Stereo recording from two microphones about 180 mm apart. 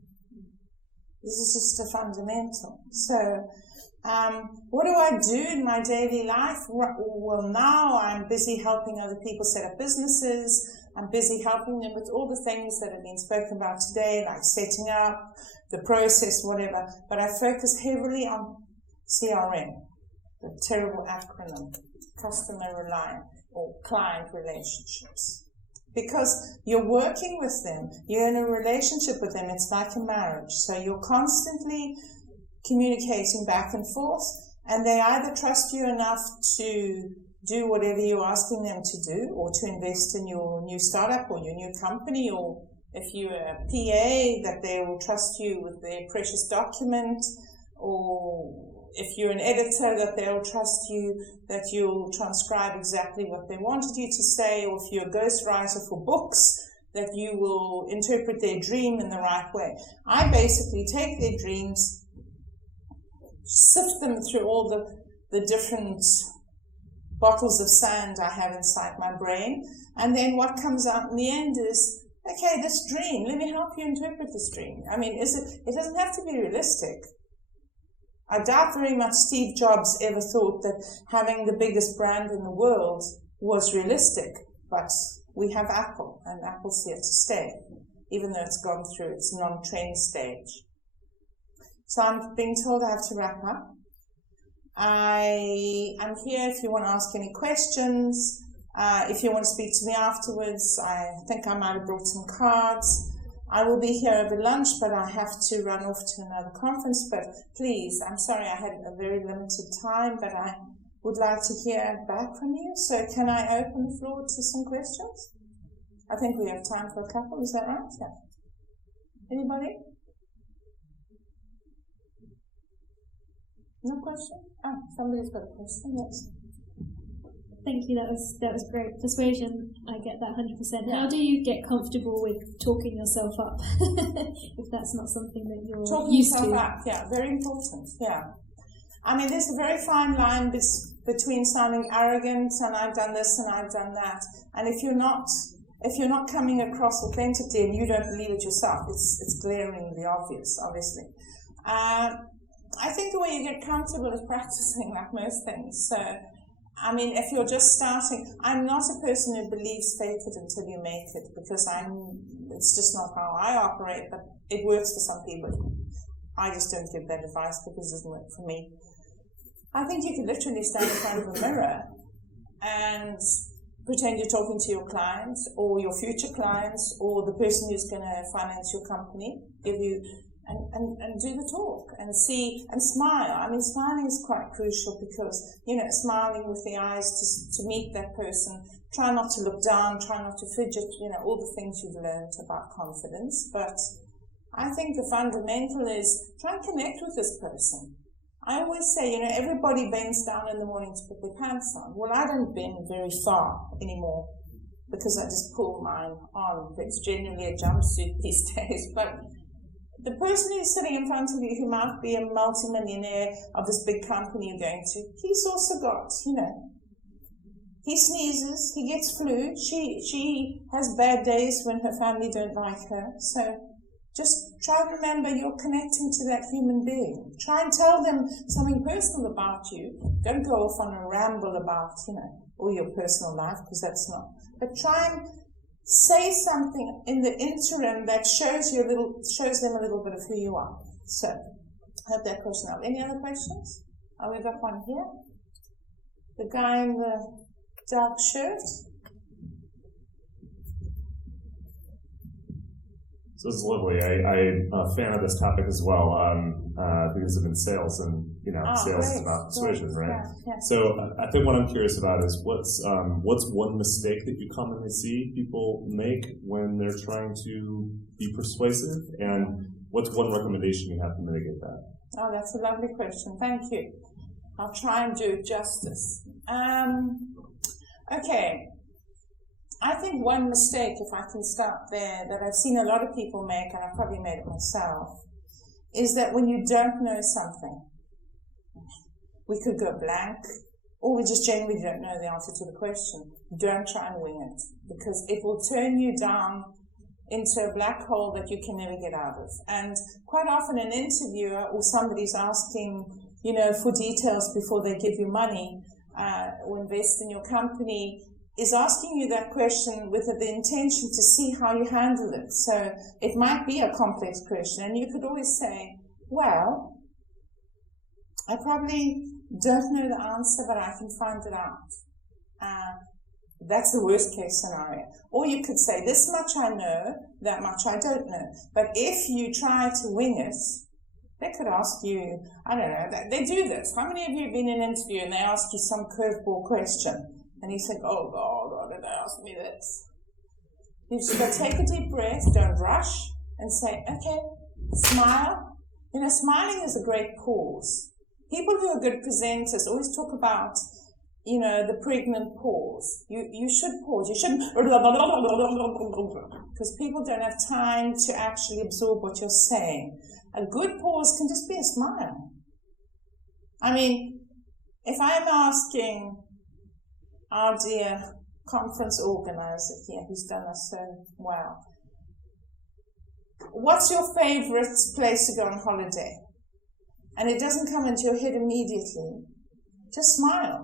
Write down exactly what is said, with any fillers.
This is just a fundamental. So, um, what do I do in my daily life? Well, now I'm busy helping other people set up businesses. I'm busy helping them with all the things that have been spoken about today, like setting up, the process, whatever. But I focus heavily on C R M, the terrible acronym, customer reliant or client relationships. Because you're working with them, you're in a relationship with them, it's like a marriage. So you're constantly communicating back and forth, and they either trust you enough to do whatever you're asking them to do, or to invest in your new startup or your new company, or if you're a P A, that they will trust you with their precious document, or if you're an editor, that they'll trust you, that you'll transcribe exactly what they wanted you to say, or if you're a ghostwriter for books, that you will interpret their dream in the right way. I basically take their dreams, sift them through all the, the different bottles of sand I have inside my brain, and then what comes out in the end is, okay, this dream, let me help you interpret this dream. I mean, is it, it doesn't have to be realistic. I doubt very much Steve Jobs ever thought that having the biggest brand in the world was realistic, but we have Apple, and Apple's here to stay, even though it's gone through its non-trend stage. So I'm being told I have to wrap up. I am here if you want to ask any questions. Uh, if you want to speak to me afterwards, I think I might have brought some cards. I will be here over lunch, but I have to run off to another conference. But please, I'm sorry I had a very limited time, but I would like to hear back from you. So can I open the floor to some questions? I think we have time for a couple. Is that right? Yeah. Anybody? No question? Ah, somebody's got a question, yes. Thank you, that was that was great. Persuasion, I get that one hundred percent. Yeah. How do you get comfortable with talking yourself up, if that's not something that you're talking used yourself to? Up, yeah, very important, yeah. I mean, there's a very fine line bis- between sounding arrogant and I've done this and I've done that. And if you're not if you're not coming across authentically and you don't believe it yourself, it's, it's glaringly obvious, obviously. Uh, I think the way you get comfortable is practicing, like most things. So, I mean, if you're just starting, I'm not a person who believes fake it until you make it, because I'm, it's just not how I operate, but it works for some people. I just don't give that advice because it doesn't work for me. I think you can literally stand in front of a mirror and pretend you're talking to your clients or your future clients or the person who's going to finance your company, give you, and, and, and do the talk and see, and smile. I mean, smiling is quite crucial because, you know, smiling with the eyes to, to meet that person. Try not to look down, try not to fidget, you know, all the things you've learned about confidence. But I think the fundamental is try and connect with this person. I always say, you know, everybody bends down in the morning to put their pants on. Well, I don't bend very far anymore because I just pull mine on. It's generally a jumpsuit these days. But the person who's sitting in front of you, who might be a multimillionaire of this big company you're going to, he's also got, you know, he sneezes, he gets flu, she she has bad days when her family don't like her. So just try to remember you're connecting to that human being. Try and tell them something personal about you. Don't go off on a ramble about, you know, all your personal life, because that's not. But try and say something in the interim that shows you a little, shows them a little bit of who you are. So, I hope that question out. Any other questions? Oh, we've got one here. The guy in the dark shirt. So this is lovely. I, I'm a fan of this topic as well, um, uh, because I'm in sales, and you know, oh, sales great. is about persuasion, right? Yeah, yeah. So I think what I'm curious about is what's um, what's one mistake that you commonly see people make when they're trying to be persuasive, and what's one recommendation you have to mitigate that? Oh, that's a lovely question. Thank you. I'll try and do it justice. Um, okay. I think one mistake, if I can start there, that I've seen a lot of people make, and I've probably made it myself, is that when you don't know something, we could go blank, or we just genuinely don't know the answer to the question. Don't try and wing it, because it will turn you down into a black hole that you can never get out of. And quite often an interviewer or somebody's asking, you know, for details before they give you money uh, or invest in your company, is asking you that question with the intention to see how you handle it. So it might be a complex question, and you could always say, well, I probably don't know the answer, but I can find it out. Uh, that's the worst case scenario. Or you could say, this much I know, that much I don't know. But if you try to wing it, they could ask you, I don't know, they do this. How many of you have been in an interview and they ask you some curveball question? And you think, oh God, why did they ask me this? You just got to take a deep breath, don't rush, and say, okay, smile. You know, smiling is a great pause. People who are good presenters always talk about, you know, the pregnant pause. You you should pause. You shouldn't, because people don't have time to actually absorb what you're saying. A good pause can just be a smile. I mean, if I'm asking our dear conference organizer here, who's done us so well, what's your favorite place to go on holiday? And it doesn't come into your head immediately, just smile.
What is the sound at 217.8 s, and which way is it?
A woman's voice, 35° right (ahead or behind).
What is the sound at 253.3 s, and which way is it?
Speech, 40° right (ahead or behind).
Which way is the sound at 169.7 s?
40° right (ahead or behind).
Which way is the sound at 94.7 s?
40° right (ahead or behind).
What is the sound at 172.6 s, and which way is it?
A woman's voice, 40° right (ahead or behind).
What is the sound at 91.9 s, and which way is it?
A woman's voice, 35° right (ahead or behind).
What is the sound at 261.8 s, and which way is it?
A woman's voice, 40° right (ahead or behind).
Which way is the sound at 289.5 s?
40° right (ahead or behind).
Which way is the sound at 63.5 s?
35° right (ahead or behind).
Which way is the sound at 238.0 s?
35° right (ahead or behind).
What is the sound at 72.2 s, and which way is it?
A woman's voice, 35° right (ahead or behind).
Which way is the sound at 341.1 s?
35° right (ahead or behind).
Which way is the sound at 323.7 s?
35° right (ahead or behind).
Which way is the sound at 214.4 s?
35° right (ahead or behind).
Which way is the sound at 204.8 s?
35° right (ahead or behind).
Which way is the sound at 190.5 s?
35° right (ahead or behind).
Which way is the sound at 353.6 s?
35° right (ahead or behind).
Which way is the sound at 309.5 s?
35° right (ahead or behind).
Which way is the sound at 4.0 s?
40° right (ahead or behind).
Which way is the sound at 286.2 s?
40° right (ahead or behind).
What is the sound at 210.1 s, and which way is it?
A woman's voice, 35° right (ahead or behind).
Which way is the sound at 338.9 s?
40° right (ahead or behind).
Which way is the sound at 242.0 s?
35° right (ahead or behind).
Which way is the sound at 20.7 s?
40° right (ahead or behind).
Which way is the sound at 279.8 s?
35° right (ahead or behind).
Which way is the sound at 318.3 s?
35° right (ahead or behind).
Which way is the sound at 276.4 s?
40° right (ahead or behind).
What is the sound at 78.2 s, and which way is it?
A woman's voice, 35° right (ahead or behind).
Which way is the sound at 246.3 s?
40° right (ahead or behind).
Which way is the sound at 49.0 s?
35° right (ahead or behind).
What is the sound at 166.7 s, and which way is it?
A woman's voice, 40° right (ahead or behind).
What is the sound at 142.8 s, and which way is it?
A woman's voice, 40° right (ahead or behind).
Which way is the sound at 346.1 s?
35° right (ahead or behind).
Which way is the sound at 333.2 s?
40° right (ahead or behind).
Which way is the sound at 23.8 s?
40° right (ahead or behind).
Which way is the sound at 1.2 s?
35° right (ahead or behind).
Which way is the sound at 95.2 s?
35° right (ahead or behind).